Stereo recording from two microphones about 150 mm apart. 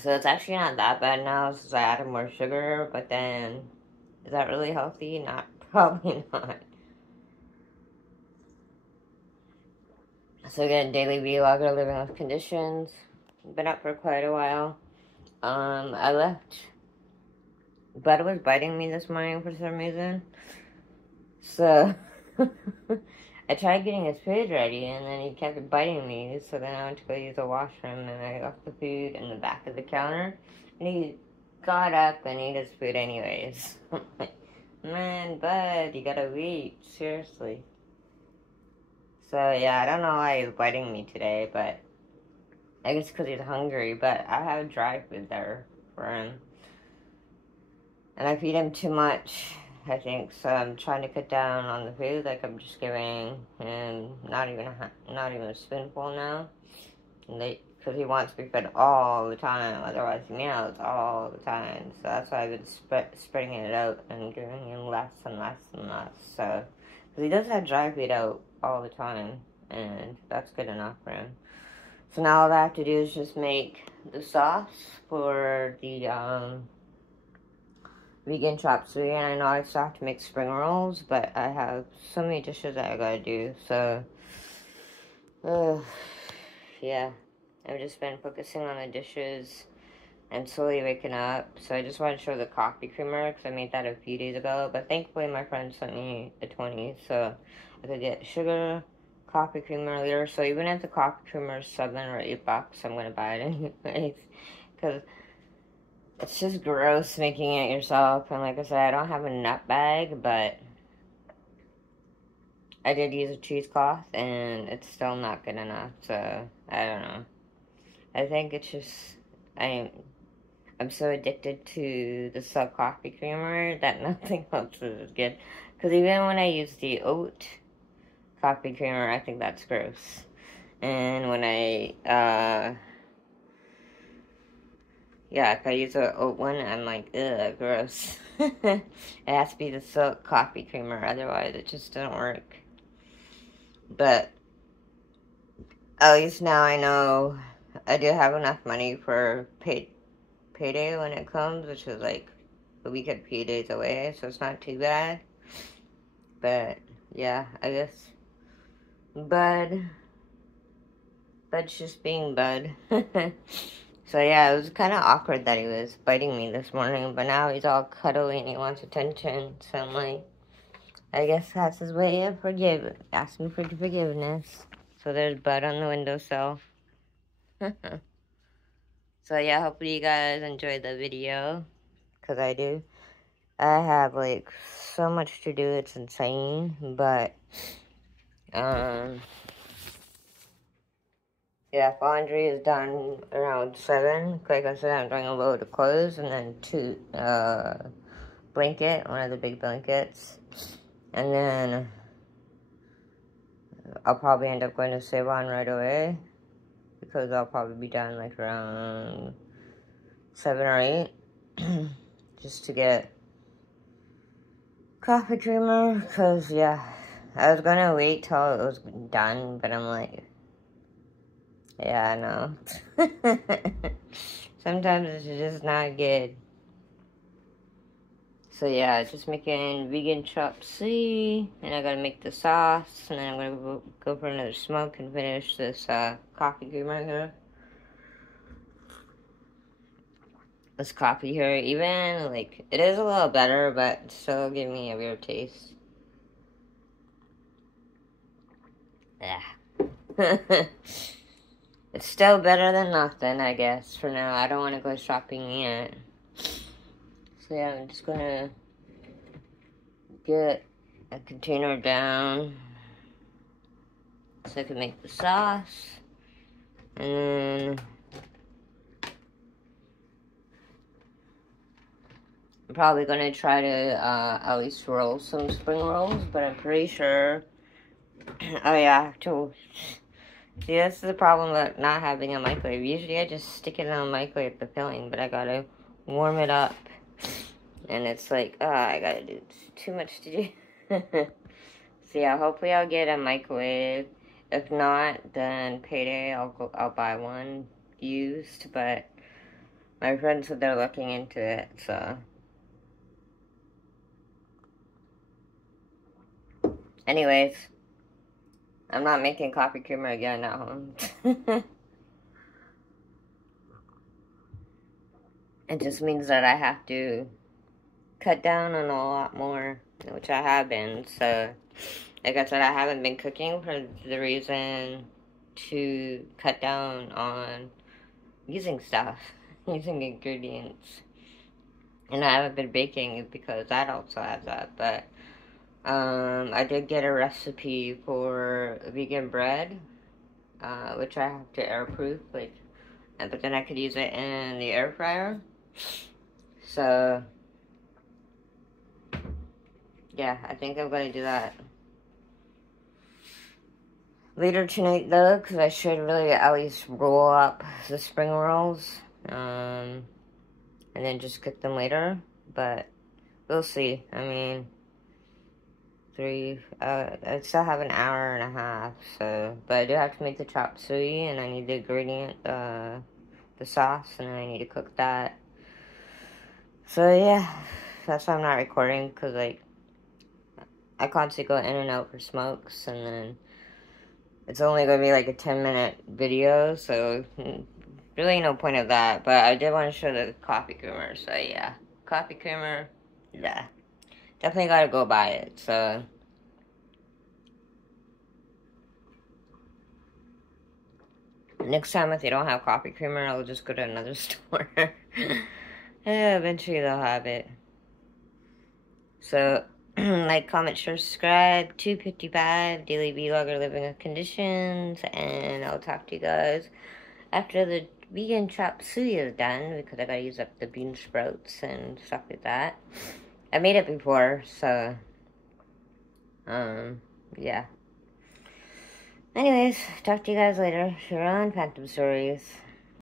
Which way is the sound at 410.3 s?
10° right (ahead or behind).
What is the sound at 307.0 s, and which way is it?
Speech, 5° right (ahead or behind).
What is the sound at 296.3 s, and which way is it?
Speech, 5° right (ahead or behind).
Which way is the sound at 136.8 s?
15° right (ahead or behind).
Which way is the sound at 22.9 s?
10° right (ahead or behind).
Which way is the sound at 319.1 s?
10° right (ahead or behind).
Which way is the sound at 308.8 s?
15° right (ahead or behind).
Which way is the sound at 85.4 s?
5° right (ahead or behind).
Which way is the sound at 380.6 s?
20° right (ahead or behind).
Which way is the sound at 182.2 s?
20° right (ahead or behind).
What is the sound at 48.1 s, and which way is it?
Speech, 10° right (ahead or behind).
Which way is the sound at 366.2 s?
15° right (ahead or behind).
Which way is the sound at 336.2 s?
15° right (ahead or behind).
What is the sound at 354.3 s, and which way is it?
Speech, 15° right (ahead or behind).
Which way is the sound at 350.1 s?
5° right (ahead or behind).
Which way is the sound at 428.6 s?
10° right (ahead or behind).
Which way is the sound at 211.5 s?
25° right (ahead or behind).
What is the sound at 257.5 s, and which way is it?
Speech, 25° right (ahead or behind).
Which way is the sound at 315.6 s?
10° right (ahead or behind).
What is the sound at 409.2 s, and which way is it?
Speech, 10° right (ahead or behind).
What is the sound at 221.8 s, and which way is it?
Speech, 25° right (ahead or behind).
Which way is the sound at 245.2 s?
Centre (ahead or behind).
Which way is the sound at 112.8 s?
5° right (ahead or behind).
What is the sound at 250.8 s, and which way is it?
Snort, 20° right (ahead or behind).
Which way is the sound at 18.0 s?
10° right (ahead or behind).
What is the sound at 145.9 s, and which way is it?
Speech, 15° right (ahead or behind).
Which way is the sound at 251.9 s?
20° right (ahead or behind).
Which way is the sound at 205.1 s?
25° right (ahead or behind).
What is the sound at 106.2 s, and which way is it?
Speech, 10° right (ahead or behind).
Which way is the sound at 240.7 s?
20° right (ahead or behind).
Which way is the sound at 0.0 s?
10° right (ahead or behind).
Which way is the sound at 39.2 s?
10° right (ahead or behind).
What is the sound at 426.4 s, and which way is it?
Speech, 10° right (ahead or behind).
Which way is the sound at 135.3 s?
15° right (ahead or behind).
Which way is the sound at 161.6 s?
10° right (ahead or behind).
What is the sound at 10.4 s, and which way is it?
Speech, 10° right (ahead or behind).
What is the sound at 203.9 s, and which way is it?
Speech, 25° right (ahead or behind).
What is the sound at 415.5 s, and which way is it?
Speech, centre (ahead or behind).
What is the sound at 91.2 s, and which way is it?
Speech, centre (ahead or behind).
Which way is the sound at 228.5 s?
15° right (ahead or behind).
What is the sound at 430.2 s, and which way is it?
Speech, 5° right (ahead or behind).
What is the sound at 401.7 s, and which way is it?
Speech, 20° right (ahead or behind).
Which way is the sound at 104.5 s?
10° right (ahead or behind).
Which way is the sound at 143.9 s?
10° right (ahead or behind).